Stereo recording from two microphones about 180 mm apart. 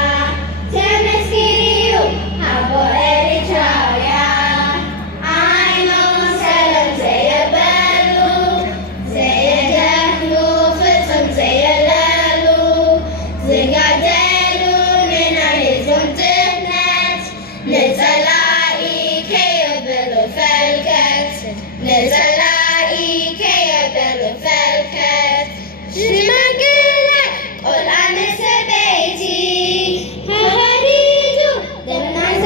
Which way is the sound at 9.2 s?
60° left (ahead or behind).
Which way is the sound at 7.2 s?
60° left (ahead or behind).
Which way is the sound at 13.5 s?
60° left (ahead or behind).